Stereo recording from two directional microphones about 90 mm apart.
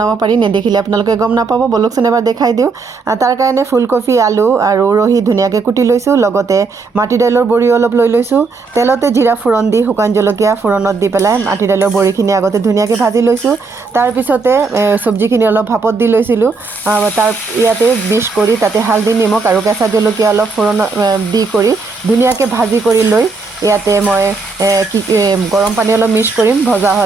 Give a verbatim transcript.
পাৰি নেদেখিলে আপোনালোকে গম নাপাব বলকচোন এবাৰ দেখাই দিওঁ তাৰ কাৰণে ফুলকবি আলু আৰু ৰহি ধুনীয়াকৈ কুটি লৈছোঁ লগতে মাটি দাইলৰ বড়ি অলপ লৈ লৈছোঁ তেলতে জিৰা ফুৰণ দি শুকান জলকীয়া ফুৰণত দি পেলাই মাটি দাইলৰ বড়িখিনি আগতে ধুনীয়াকৈ ভাজি লৈছোঁ তাৰ পিছতে সবজিখিনি অলপ ভাপত দি লৈছিলোঁ তাৰ ইয়াতে বিশ কৰি তাতে হালধি নিমখ আৰু কেঁচা জলকীয়া অলপ ফুৰণ দি কৰি ধুনীয়াকৈ ভাজি কৰি লৈ ইয়াতে মই গৰম পানী অলপ মিক্স কৰিম ভজা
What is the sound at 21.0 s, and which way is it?
Speech, 45° right (ahead or behind).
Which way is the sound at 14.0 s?
20° right (ahead or behind).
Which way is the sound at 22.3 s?
30° right (ahead or behind).